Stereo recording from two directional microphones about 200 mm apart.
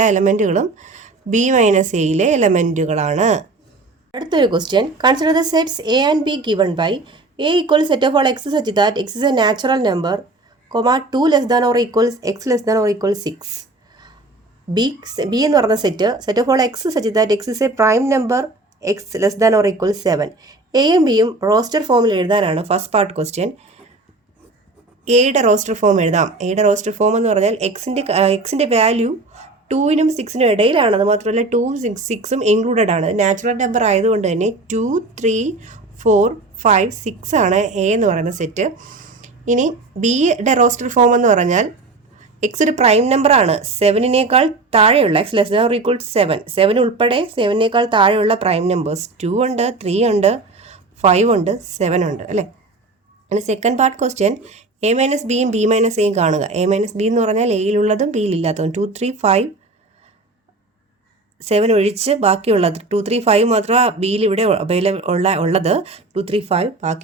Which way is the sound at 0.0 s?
40° right (ahead or behind).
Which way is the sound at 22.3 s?
25° right (ahead or behind).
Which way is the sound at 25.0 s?
35° right (ahead or behind).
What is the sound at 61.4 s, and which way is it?
Speech, 30° right (ahead or behind).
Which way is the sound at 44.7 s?
30° right (ahead or behind).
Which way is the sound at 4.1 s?
20° right (ahead or behind).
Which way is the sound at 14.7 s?
20° right (ahead or behind).